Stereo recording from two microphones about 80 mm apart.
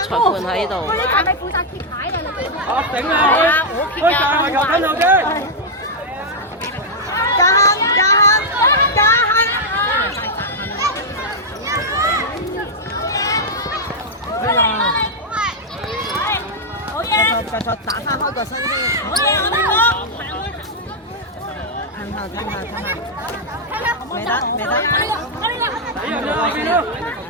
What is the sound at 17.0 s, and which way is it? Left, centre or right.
Run, left.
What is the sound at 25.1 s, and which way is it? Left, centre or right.
Chatter, right.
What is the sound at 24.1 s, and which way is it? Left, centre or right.
Speech, left.